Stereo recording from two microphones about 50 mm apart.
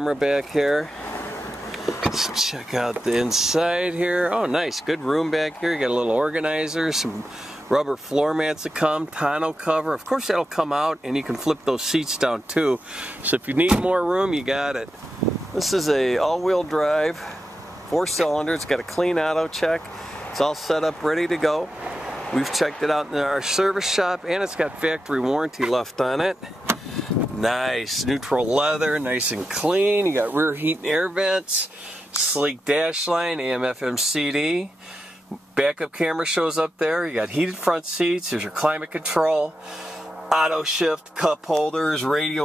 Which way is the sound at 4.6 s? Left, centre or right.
Centre.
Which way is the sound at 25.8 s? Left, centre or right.
Centre.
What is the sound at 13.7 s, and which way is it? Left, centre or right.
Speech, right.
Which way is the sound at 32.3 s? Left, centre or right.
Right.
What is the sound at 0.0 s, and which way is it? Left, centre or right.
Speech, centre.